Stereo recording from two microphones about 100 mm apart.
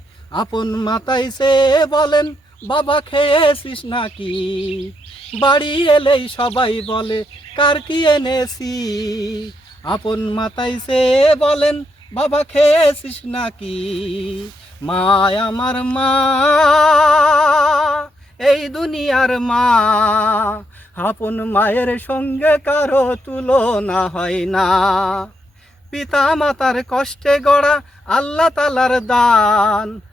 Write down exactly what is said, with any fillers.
আপন মাথায় সে বলেন বাবা খেয়েছিস নাকি, বাড়ি এলেই সবাই বলে কার কি এনেছি। আপন মাথায় সে বলেন বাবা খেয়েছিস নাকি, মা আমার মা এই দুনিয়ার মা, আপন মায়ের সঙ্গে কারো তুলনা হয় না। পিতা মাতার কষ্টে গড়া আল্লাহ তাআলার দান,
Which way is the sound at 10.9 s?
5° left (ahead or behind).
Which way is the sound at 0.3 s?
45° left (ahead or behind).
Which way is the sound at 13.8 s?
5° left (ahead or behind).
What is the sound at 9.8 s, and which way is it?
Speech, 50° left (ahead or behind).